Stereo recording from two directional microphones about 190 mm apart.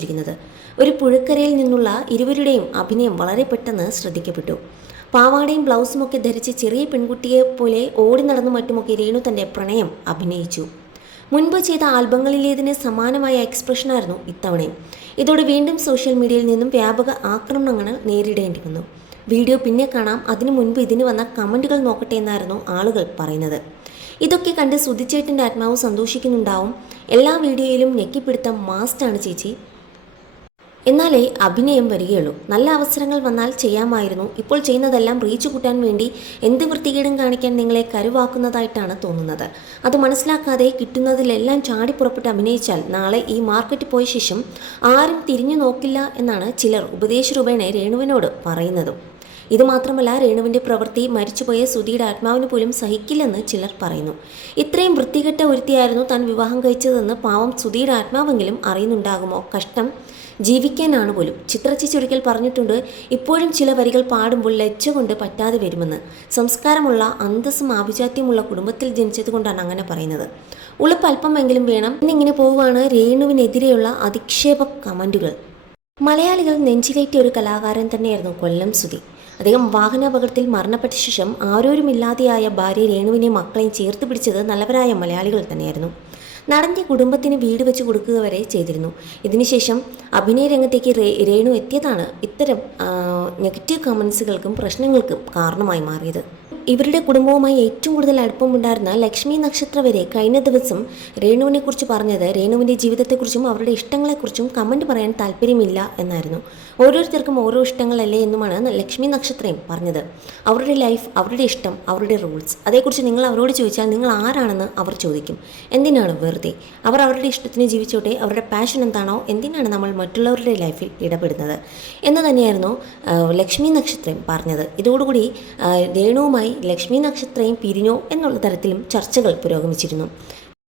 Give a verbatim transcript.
ഒരു പുഴക്കരയിൽ നിന്നുള്ള ഇരുവരുടെയും അഭിനയം വളരെ പെട്ടെന്ന് ശ്രദ്ധിക്കപ്പെട്ടു. പാവാടയും ബ്ലൗസുമൊക്കെ ധരിച്ച് ചെറിയ പെൺകുട്ടിയെ പോലെ ഓടി നടന്നു മറ്റുമൊക്കെ രേണു തൻ്റെ പ്രണയം അഭിനയിച്ചു. മുൻപ് ചെയ്ത ആൽബങ്ങളിലേതിന് സമാനമായ എക്സ്പ്രഷനായിരുന്നു ഇത്തവണയും. ഇതോടെ വീണ്ടും സോഷ്യൽ മീഡിയയിൽ നിന്നും വ്യാപക ആക്രമണങ്ങൾ നേരിടേണ്ടി വന്നു. വീഡിയോ പിന്നെ കാണാം, അതിനു മുൻപ് ഇതിന് വന്ന കമൻറ്റുകൾ നോക്കട്ടെ എന്നായിരുന്നു ആളുകൾ പറയുന്നത്. ഇതൊക്കെ കണ്ട് സുധിച്ചേട്ടൻ്റെ ആത്മാവ് സന്തോഷിക്കുന്നുണ്ടാവും. എല്ലാ വീഡിയോയിലും ഞെക്കിപ്പിടുത്തം മാസ്റ്റാണ് ചേച്ചി, എന്നാലേ അഭിനയം വരികയുള്ളൂ. നല്ല അവസരങ്ങൾ വന്നാൽ ചെയ്യാമായിരുന്നു. ഇപ്പോൾ ചെയ്യുന്നതെല്ലാം റീച്ച് കൂട്ടാൻ വേണ്ടി എന്ത് വൃത്തികേടും കാണിക്കാൻ നിങ്ങളെ കരുവാക്കുന്നതായിട്ടാണ് തോന്നുന്നത്. അത് മനസ്സിലാക്കാതെ കിട്ടുന്നതിലെല്ലാം ചാടി പുറപ്പെട്ട് അഭിനയിച്ചാൽ നാളെ ഈ മാർക്കറ്റ് പോയ ശേഷം ആരും തിരിഞ്ഞു നോക്കില്ല എന്നാണ് ചിലർ ഉപദേശരൂപേണ രേണുവിനോട് പറയുന്നതും. ഇതുമാത്രമല്ല, രേണുവിൻ്റെ പ്രവൃത്തി മരിച്ചുപോയ സുധിയുടെ ആത്മാവിന് പോലും സഹിക്കില്ലെന്ന് ചിലർ പറയുന്നു. ഇത്രയും വൃത്തികെട്ട ഒരുത്തിയായിരുന്നു താൻ വിവാഹം കഴിച്ചതെന്ന് പാവം സുധിയുടെ ആത്മാവെങ്കിലും അറിയുന്നുണ്ടാകുമോ? കഷ്ടം, ജീവിക്കാനാണ് പോലും. ചിത്രച്ചേച്ചി ഒരിക്കൽ പറഞ്ഞിട്ടുണ്ട്, ഇപ്പോഴും ചില വരികൾ പാടുമ്പോൾ ലജ്ജ കൊണ്ട് പറ്റാതെ വരുമെന്ന്. സംസ്കാരമുള്ള അന്തസ്സും ആഭിജാത്യമുള്ള കുടുംബത്തിൽ ജനിച്ചതുകൊണ്ടാണ് അങ്ങനെ പറയുന്നത്. ഉളുപ്പ് അല്പമെങ്കിലും വേണം എന്നിങ്ങനെ പോവുകയാണ് രേണുവിനെതിരെയുള്ള അധിക്ഷേപ കമൻറ്റുകൾ. മലയാളികൾ നെഞ്ചിലേറ്റിയ ഒരു കലാകാരൻ തന്നെയായിരുന്നു കൊല്ലം സുധി. അദ്ദേഹം വാഹനാപകടത്തിൽ മരണപ്പെട്ട ശേഷം ആരോരുമില്ലാതെയായ ഭാര്യ രേണുവിനെയും മക്കളെയും ചേർത്ത് പിടിച്ചത് നല്ലവരായ മലയാളികൾ തന്നെയായിരുന്നു. നടൻ്റെ കുടുംബത്തിന് വീട് വെച്ച് കൊടുക്കുക വരെ ചെയ്തിരുന്നു. ഇതിനുശേഷം അഭിനയ രംഗത്തേക്ക് രേണു എത്തിയതാണ് ഇത്തരം നെഗറ്റീവ് കമൻസുകൾക്കും പ്രശ്നങ്ങൾക്കും കാരണമായി മാറിയത്. ഇവരുടെ കുടുംബവുമായി ഏറ്റവും കൂടുതൽ അടുപ്പമുണ്ടായിരുന്ന ലക്ഷ്മി നക്ഷത്ര വരെ കഴിഞ്ഞ ദിവസം രേണുവിനെക്കുറിച്ച് പറഞ്ഞത് രേണുവിൻ്റെ ജീവിതത്തെക്കുറിച്ചും അവരുടെ ഇഷ്ടങ്ങളെക്കുറിച്ചും കമൻറ്റ് പറയാൻ താല്പര്യമില്ല എന്നായിരുന്നു. ഓരോരുത്തർക്കും ഓരോ ഇഷ്ടങ്ങളല്ലേ എന്നുമാണ് ലക്ഷ്മി നക്ഷത്രയും പറഞ്ഞത്. അവരുടെ ലൈഫ്, അവരുടെ ഇഷ്ടം, അവരുടെ റൂൾസ്, അതേക്കുറിച്ച് നിങ്ങൾ അവരോട് ചോദിച്ചാൽ നിങ്ങൾ ആരാണെന്ന് അവർ ചോദിക്കും. എന്തിനാണ് വെറുതെ? അവർ അവരുടെ ഇഷ്ടത്തിന് ജീവിച്ചോട്ടെ. അവരുടെ പാഷൻ എന്താണോ, എന്തിനാണ് നമ്മൾ മറ്റുള്ളവരുടെ ലൈഫിൽ ഇടപെടുന്നത് എന്ന് തന്നെയായിരുന്നു ലക്ഷ്മി നക്ഷത്രയും പറഞ്ഞത്. ഇതോടുകൂടി രേണുവുമായി ലക്ഷ്മി നക്ഷത്രയും പിരിഞ്ഞോ എന്നുള്ള തരത്തിലും ചർച്ചകൾ പുരോഗമിച്ചിരുന്നു.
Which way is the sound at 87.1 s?
45° right (ahead or behind).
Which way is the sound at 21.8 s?
45° right (ahead or behind).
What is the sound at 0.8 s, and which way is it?
A woman's voice, 45° right (ahead or behind).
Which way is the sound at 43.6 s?
45° right (ahead or behind).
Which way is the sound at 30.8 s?
45° right (ahead or behind).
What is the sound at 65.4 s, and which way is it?
A woman's voice, 40° right (ahead or behind).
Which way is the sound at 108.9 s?
45° right (ahead or behind).